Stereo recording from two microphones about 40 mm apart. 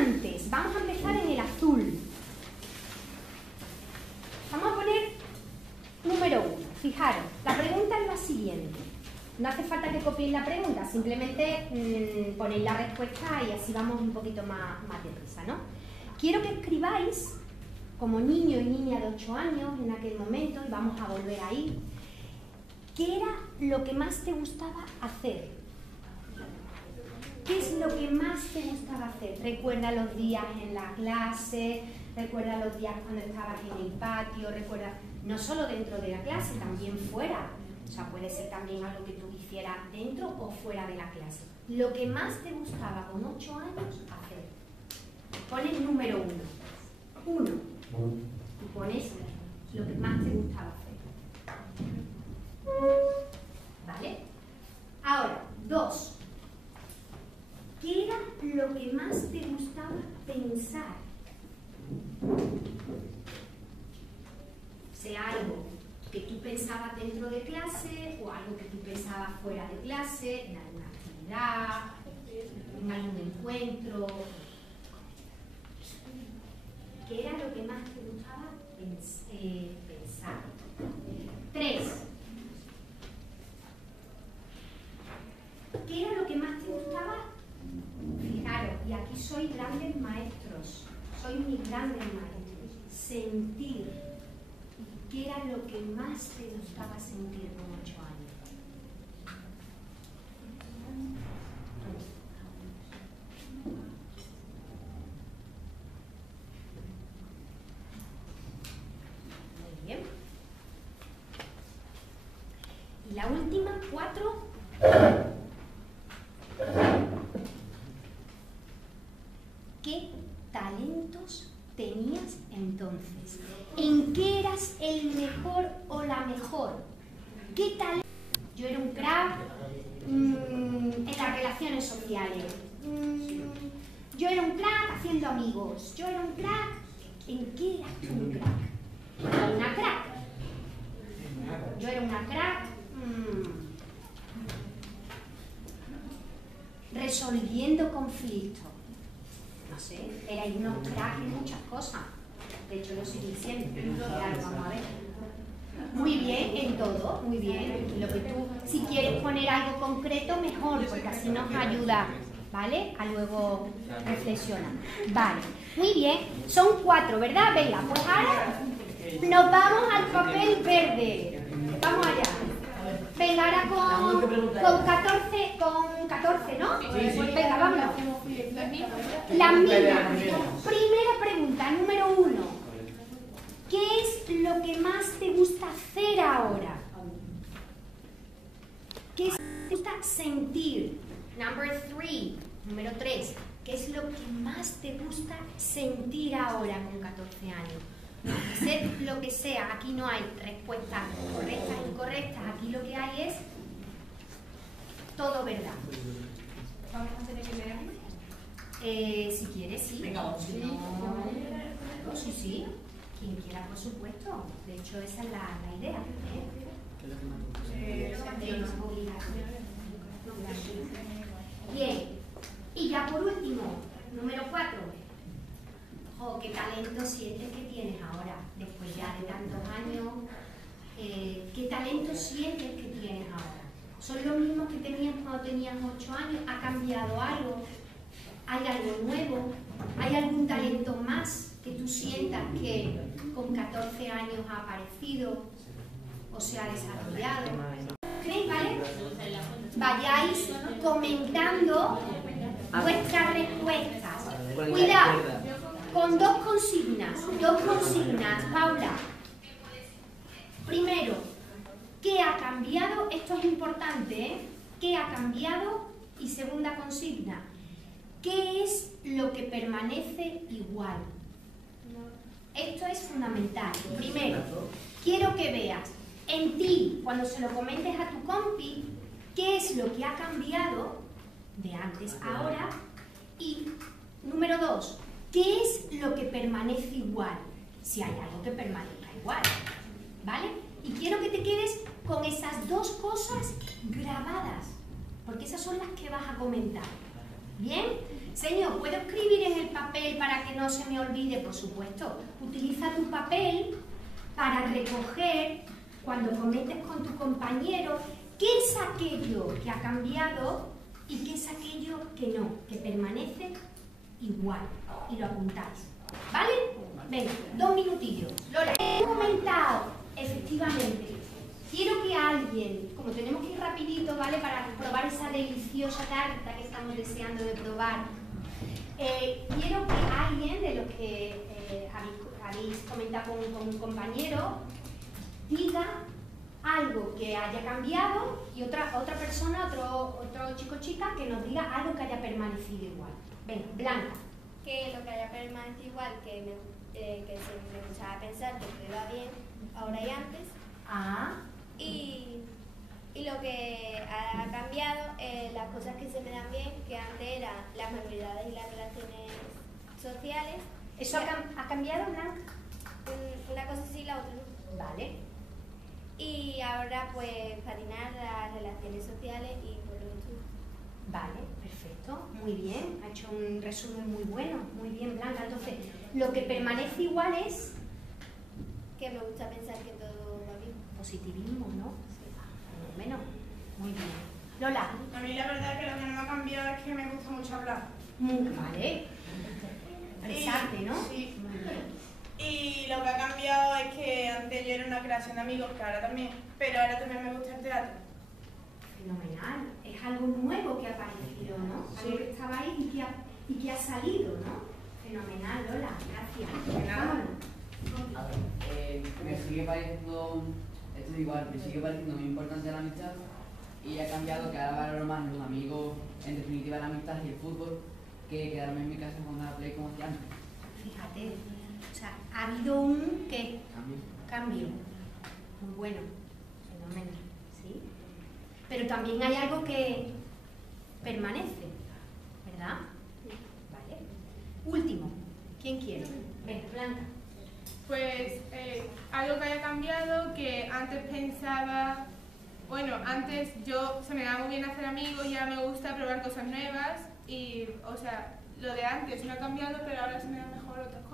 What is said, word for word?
Antes, vamos a empezar en el azul. Vamos a poner número uno. Fijaros, la pregunta es la siguiente. No hace falta que copiéis la pregunta, simplemente mmm, ponéis la respuesta y así vamos un poquito más, más deprisa, ¿no? Quiero que escribáis como niño y niña de ocho años en aquel momento, y vamos a volver ahí. ¿Qué era lo que más te gustaba hacer? ¿Qué es lo que más te gustaba hacer? Recuerda los días en la clase, recuerda los días cuando estabas en el patio, recuerda no solo dentro de la clase, también fuera. O sea, puede ser también algo que tú hicieras dentro o fuera de la clase. Lo que más te gustaba con ocho años hacer. Pones número uno. Uno. Y pones lo que más te gustaba hacer. ¿Vale? Ahora, dos. ¿Qué era lo que más te gustaba pensar? Sea algo que tú pensabas dentro de clase o algo que tú pensabas fuera de clase, en alguna actividad, en algún encuentro. ¿Qué era lo que más te gustaba pens eh, pensar? Tres. ¿Qué era lo que más te gustaba? Fijaros, y aquí soy grandes maestros, soy mis grandes maestros. Sentir. ¿Qué era lo que más te gustaba sentir con ocho años? Muy bien. Y la última, cuatro. ¿Qué talentos tenías entonces? ¿En qué eras el mejor o la mejor? ¿Qué tal? Yo era un crack mmm, en las relaciones sociales. Mm, yo era un crack haciendo amigos. Yo era un crack. ¿En qué eras tú un crack? Era una crack. Yo era una crack mmm, resolviendo conflictos. No sé, erais unos cracks en muchas cosas. De hecho, lo sigo diciendo. Claro, vamos a ver. Muy bien, en todo, muy bien. Lo que tú, si quieres poner algo concreto, mejor, porque así nos ayuda, ¿vale? A luego reflexionar. Vale, muy bien. Son cuatro, ¿verdad? Venga, pues ahora nos vamos al papel verde. Vamos allá. Venga, ahora con, con catorce, con catorce, ¿no? Pues venga, vámonos. Las mismas. Primera pregunta, número uno. ¿Qué es lo que más te gusta hacer ahora? ¿Qué es lo que te gusta sentir? Number three. Número tres. ¿Qué es lo que más te gusta sentir ahora con catorce años? Ser lo que sea, aquí no hay respuestas correctas e incorrectas, aquí lo que hay es todo verdad. ¿Vamos a tener que leer? Eh, si quieres, sí. Venga, vamos. Si no, no, sí, sí. Quien quiera, por supuesto. De hecho, esa es la, la idea. ¿eh? Eh, Bien. Y ya por último, número cuatro. Oh, ¿qué talento sientes que tienes ahora, después ya de tantos años? Eh, ¿Qué talento sientes que tienes ahora? ¿Son los mismos que tenías cuando tenías ocho años? ¿Ha cambiado algo? ¿Hay algo nuevo? ¿Hay algún talento más que tú sientas que con catorce años ha aparecido o se ha desarrollado? ¿Creéis, vale? Vayáis comentando vuestras respuestas. Cuidado, con dos consignas, dos consignas, Paula. Primero, ¿qué ha cambiado? Esto es importante, ¿eh? ¿Qué ha cambiado? Y segunda consigna, ¿qué es lo que permanece igual? Esto es fundamental. Primero, quiero que veas en ti, cuando se lo comentes a tu compi, qué es lo que ha cambiado de antes a ahora. Y número dos, ¿qué es lo que permanece igual? Si hay algo que permanezca igual, ¿vale? Y quiero que te quedes con esas dos cosas grabadas, porque esas son las que vas a comentar. ¿Bien? Señor, ¿puedo escribir en el papel para que no se me olvide? Por supuesto. Utiliza tu papel para recoger, cuando comentes con tu compañero, qué es aquello que ha cambiado y qué es aquello que no, que permanece igual. Y lo apuntáis. ¿Vale? Venga, dos minutillos. Lola, he comentado, efectivamente, quiero que alguien, como tenemos que ir rapidito, ¿vale? Para probar esa deliciosa tarta que estamos deseando de probar, eh, quiero que alguien de los que eh, habéis, habéis comentado con, con un compañero diga algo que haya cambiado y otra, otra persona, otro, otro chico o chica, que nos diga algo que haya permanecido igual. Venga, Blanca. Que lo que haya permanecido igual, que, me, eh, que se me escuchaba pensar que todo iba bien ahora y antes. Ah. Y, y lo que ha cambiado, eh, las cosas que se me dan bien, que antes eran las manualidades y las relaciones sociales. ¿Eso ha, cam ha cambiado, Blanca? Una cosa sí, la otra no. Vale. Y ahora pues patinar las relaciones sociales y por lo estudio. Vale, perfecto, muy bien, ha hecho un resumen muy bueno, muy bien, Blanca. Entonces, lo que permanece igual es que me gusta pensar que todo va bien. Positivismo, ¿no? Sí. Por lo menos, muy bien. Lola. A mí la verdad es que lo que no me ha cambiado es que me gusta mucho hablar. Muy vale. Expresarte, ¿no? Sí. Muy bien. Y lo que ha cambiado es que antes yo era una creación de amigos, que ahora también, pero ahora también me gusta el teatro. Fenomenal. Es algo nuevo que ha aparecido, ¿no? Sí. Algo que estaba ahí y que ha, y que ha salido, ¿no? Fenomenal, Lola. Gracias. Nada. A ver, eh, me sigue pareciendo, esto es igual, me sigue pareciendo muy importante la amistad y ha cambiado que ahora valoro más los amigos, en definitiva la amistad y el fútbol, que quedarme en mi casa con la play como hacía antes. Fíjate. O sea, ha habido un ¿qué? Cambio. Cambio. Muy bueno. Fenomenal. ¿Sí? Pero también hay algo que permanece, ¿verdad? Vale. Último. ¿Quién quiere? Venga, Blanca. Pues eh, algo que haya cambiado, que antes pensaba, bueno, antes yo se me daba muy bien hacer amigos, ya me gusta probar cosas nuevas y, o sea, lo de antes no ha cambiado, pero ahora se me dan mejor otras cosas.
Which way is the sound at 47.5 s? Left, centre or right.
Centre.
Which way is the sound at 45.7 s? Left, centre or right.
Centre.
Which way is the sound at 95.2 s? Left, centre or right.
Centre.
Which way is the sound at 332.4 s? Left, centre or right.
Centre.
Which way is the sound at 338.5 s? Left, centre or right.
Centre.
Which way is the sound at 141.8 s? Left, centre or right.
Centre.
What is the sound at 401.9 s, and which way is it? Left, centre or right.
A woman's voice, centre.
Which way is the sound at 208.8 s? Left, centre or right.
Right.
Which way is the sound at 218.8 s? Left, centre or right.
Centre.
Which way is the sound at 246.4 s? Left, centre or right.
Centre.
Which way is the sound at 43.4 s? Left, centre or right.
Centre.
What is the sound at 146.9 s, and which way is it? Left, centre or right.
A woman's voice, centre.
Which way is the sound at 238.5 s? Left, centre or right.
Centre.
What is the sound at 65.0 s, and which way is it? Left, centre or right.
Drawer open or close, centre.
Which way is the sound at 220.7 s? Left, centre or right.
Centre.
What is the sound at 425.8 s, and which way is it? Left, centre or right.
Speech, centre.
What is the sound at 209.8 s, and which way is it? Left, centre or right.
A woman's voice, centre.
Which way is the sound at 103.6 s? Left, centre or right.
Centre.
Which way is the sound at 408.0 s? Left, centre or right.
Centre.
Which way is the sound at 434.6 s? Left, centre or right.
Centre.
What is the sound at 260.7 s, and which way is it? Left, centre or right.
A woman's voice, centre.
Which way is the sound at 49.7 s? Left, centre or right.
Centre.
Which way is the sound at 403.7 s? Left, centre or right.
Centre.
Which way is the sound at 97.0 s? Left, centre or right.
Centre.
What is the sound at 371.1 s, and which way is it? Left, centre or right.
A woman's voice, centre.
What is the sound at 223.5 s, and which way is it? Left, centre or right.
A woman's voice, centre.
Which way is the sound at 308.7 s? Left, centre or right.
Centre.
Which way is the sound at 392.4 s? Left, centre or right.
Centre.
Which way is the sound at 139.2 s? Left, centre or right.
Centre.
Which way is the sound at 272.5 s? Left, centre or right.
Centre.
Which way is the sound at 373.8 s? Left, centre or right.
Centre.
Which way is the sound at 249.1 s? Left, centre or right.
Centre.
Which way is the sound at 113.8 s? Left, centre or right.
Centre.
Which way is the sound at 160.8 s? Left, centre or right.
Centre.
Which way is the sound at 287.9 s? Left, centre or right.
Centre.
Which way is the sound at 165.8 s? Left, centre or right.
Centre.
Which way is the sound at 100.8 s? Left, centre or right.
Centre.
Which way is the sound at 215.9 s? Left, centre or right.
Centre.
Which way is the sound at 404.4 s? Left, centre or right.
Centre.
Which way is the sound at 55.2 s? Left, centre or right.
Centre.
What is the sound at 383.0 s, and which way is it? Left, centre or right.
A woman's voice, centre.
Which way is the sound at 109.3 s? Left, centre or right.
Centre.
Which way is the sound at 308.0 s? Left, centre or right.
Centre.